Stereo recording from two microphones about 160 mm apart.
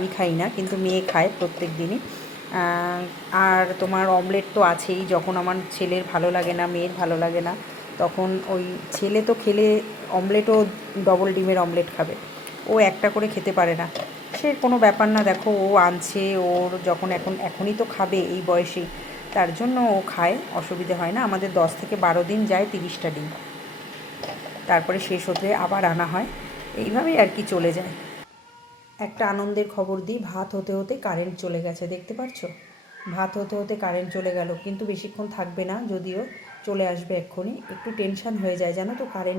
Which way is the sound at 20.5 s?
35° left (ahead or behind).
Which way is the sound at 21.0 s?
15° left (ahead or behind).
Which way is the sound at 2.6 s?
10° left (ahead or behind).